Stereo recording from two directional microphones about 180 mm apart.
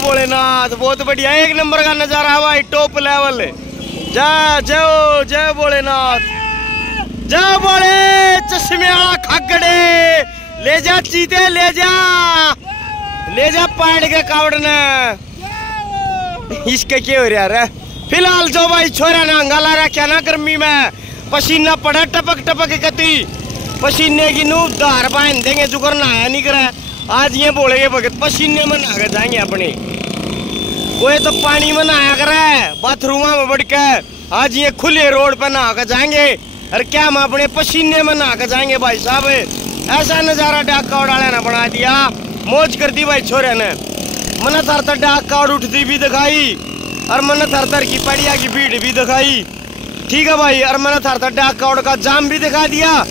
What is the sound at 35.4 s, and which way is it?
Speech, centre (ahead or behind).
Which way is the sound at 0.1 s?
10° left (ahead or behind).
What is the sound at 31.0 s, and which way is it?
Speech, centre (ahead or behind).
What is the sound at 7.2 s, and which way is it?
Speech, 5° right (ahead or behind).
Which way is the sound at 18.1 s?
Centre (ahead or behind).